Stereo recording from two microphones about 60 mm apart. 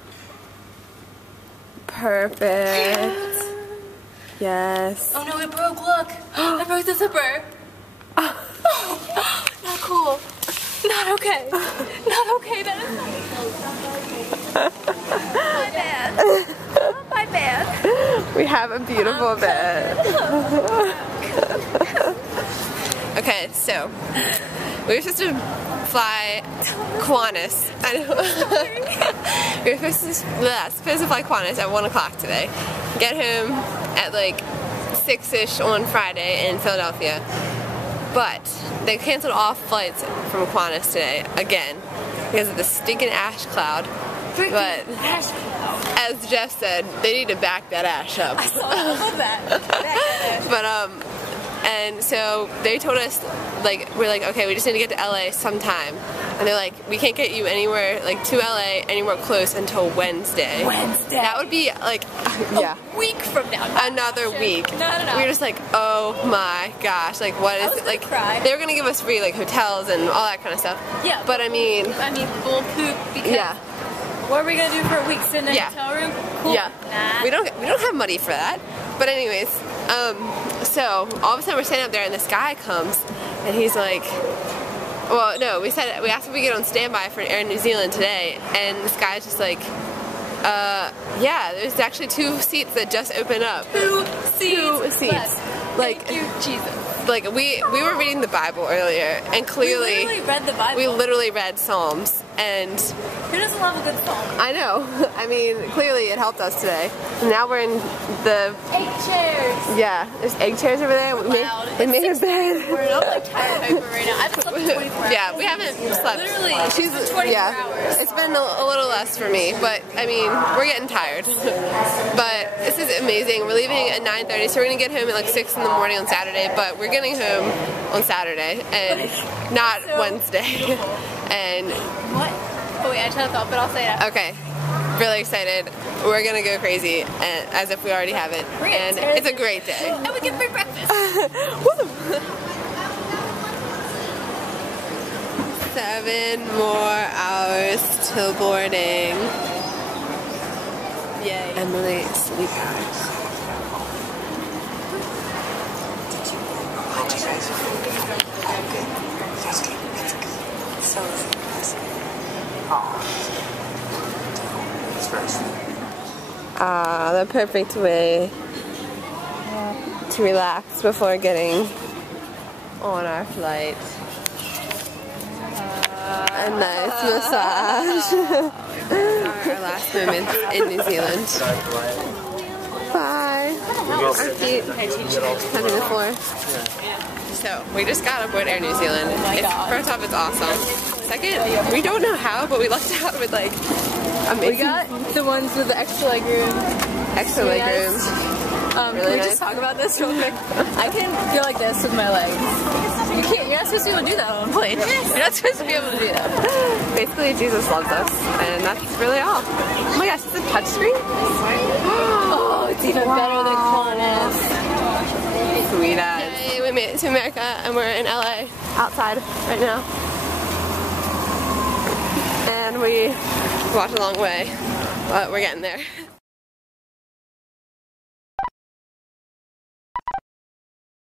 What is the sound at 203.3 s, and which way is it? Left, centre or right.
Speech, left.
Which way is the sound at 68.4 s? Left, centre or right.
Centre.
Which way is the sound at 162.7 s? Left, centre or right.
Right.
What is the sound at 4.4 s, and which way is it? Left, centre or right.
Speech, centre.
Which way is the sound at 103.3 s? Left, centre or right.
Left.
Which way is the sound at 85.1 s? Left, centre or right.
Centre.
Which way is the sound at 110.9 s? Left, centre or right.
Right.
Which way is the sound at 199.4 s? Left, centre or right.
Left.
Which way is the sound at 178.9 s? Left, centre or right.
Left.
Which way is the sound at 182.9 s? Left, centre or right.
Right.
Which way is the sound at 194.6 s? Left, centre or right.
Left.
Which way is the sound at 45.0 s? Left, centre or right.
Left.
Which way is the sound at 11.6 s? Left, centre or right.
Centre.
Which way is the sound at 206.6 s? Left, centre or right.
Right.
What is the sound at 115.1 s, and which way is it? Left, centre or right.
Speech, centre.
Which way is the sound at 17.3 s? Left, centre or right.
Centre.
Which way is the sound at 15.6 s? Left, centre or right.
Centre.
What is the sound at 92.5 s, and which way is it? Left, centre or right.
Speech, centre.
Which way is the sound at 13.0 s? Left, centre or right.
Centre.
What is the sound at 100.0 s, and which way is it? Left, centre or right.
Speech, left.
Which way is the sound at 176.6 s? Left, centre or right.
Left.